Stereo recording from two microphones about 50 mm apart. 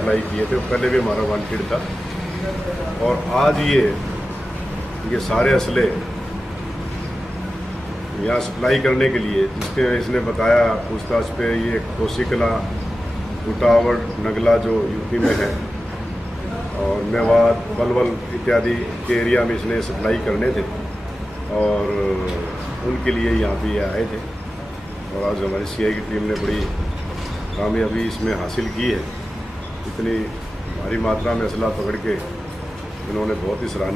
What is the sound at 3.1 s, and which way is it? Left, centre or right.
A man's voice, centre.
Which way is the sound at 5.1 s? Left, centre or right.
Centre.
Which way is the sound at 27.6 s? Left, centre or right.
Centre.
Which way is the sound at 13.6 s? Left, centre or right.
Centre.